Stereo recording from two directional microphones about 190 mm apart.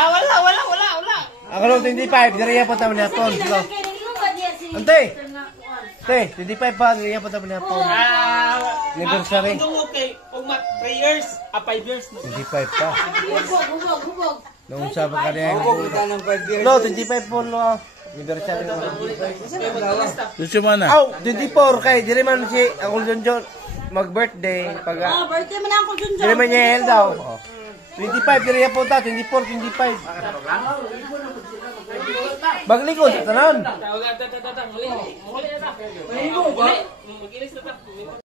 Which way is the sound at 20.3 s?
60° left (ahead or behind).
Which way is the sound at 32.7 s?
10° left (ahead or behind).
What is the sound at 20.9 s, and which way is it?
A man's voice, 20° left (ahead or behind).